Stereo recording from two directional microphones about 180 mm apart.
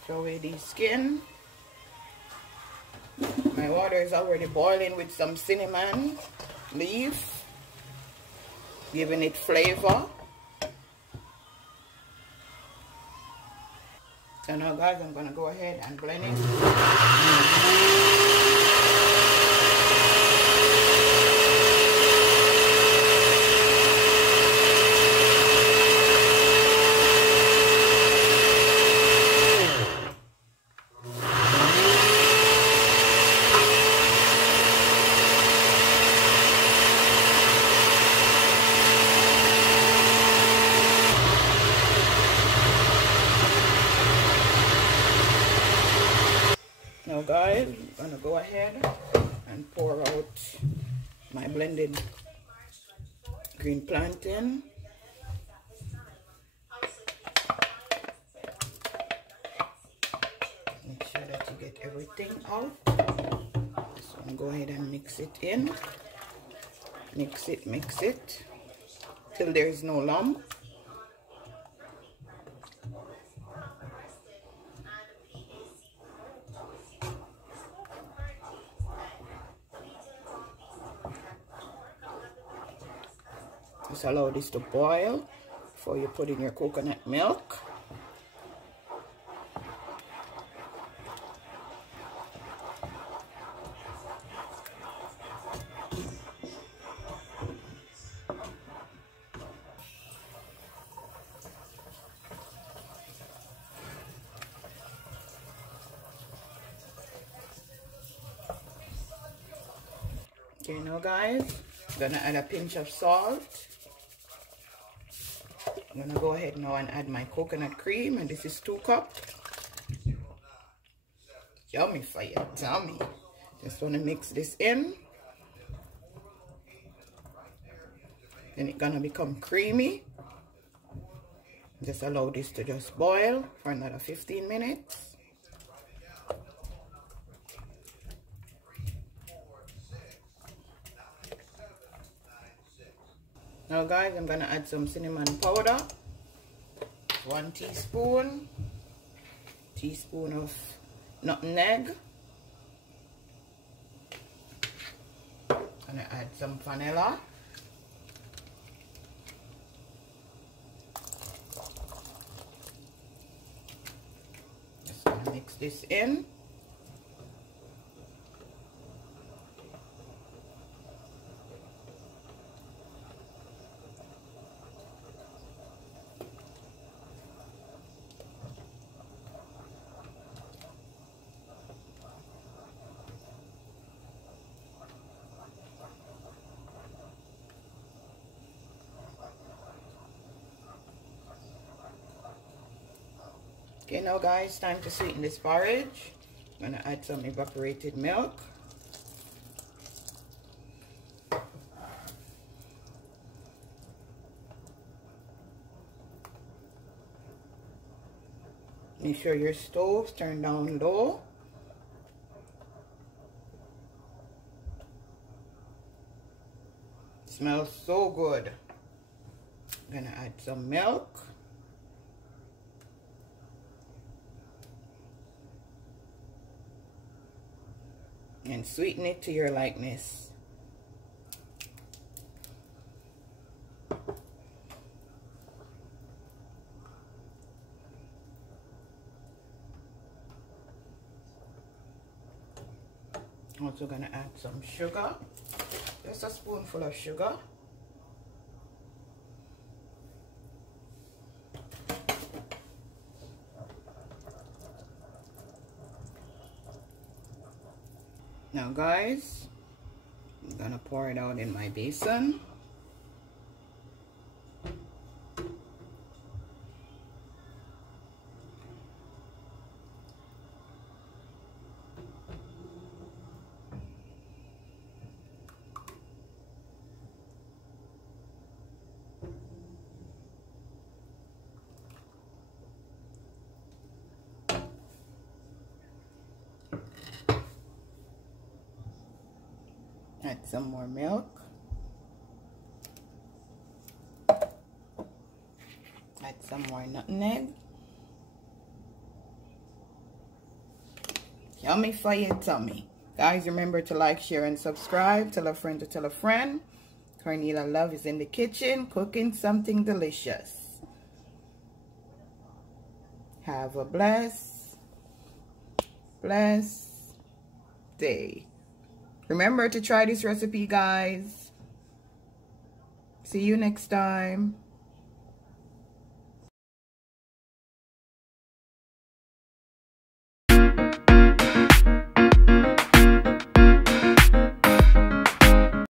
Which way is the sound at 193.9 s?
55° right (ahead or behind).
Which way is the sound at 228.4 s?
50° right (ahead or behind).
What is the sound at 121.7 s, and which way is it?
Speech, 60° right (ahead or behind).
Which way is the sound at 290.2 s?
20° right (ahead or behind).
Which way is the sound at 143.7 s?
40° right (ahead or behind).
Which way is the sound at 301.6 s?
40° right (ahead or behind).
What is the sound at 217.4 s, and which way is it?
Speech, 55° right (ahead or behind).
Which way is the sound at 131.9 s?
50° right (ahead or behind).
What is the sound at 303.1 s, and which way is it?
Speech, 30° right (ahead or behind).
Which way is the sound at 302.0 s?
40° right (ahead or behind).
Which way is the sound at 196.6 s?
55° right (ahead or behind).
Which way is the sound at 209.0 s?
50° right (ahead or behind).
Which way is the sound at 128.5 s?
50° right (ahead or behind).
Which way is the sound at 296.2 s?
35° right (ahead or behind).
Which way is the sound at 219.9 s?
55° right (ahead or behind).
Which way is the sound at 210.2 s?
50° right (ahead or behind).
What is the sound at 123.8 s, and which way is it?
Speech, 45° right (ahead or behind).